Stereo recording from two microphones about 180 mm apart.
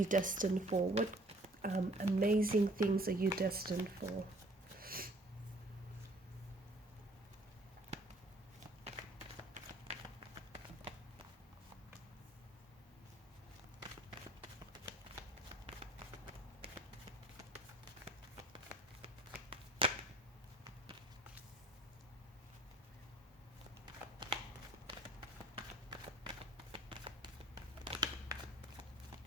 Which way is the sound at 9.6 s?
35° right (ahead or behind).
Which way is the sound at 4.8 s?
55° right (ahead or behind).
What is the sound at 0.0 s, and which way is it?
Speech, 45° right (ahead or behind).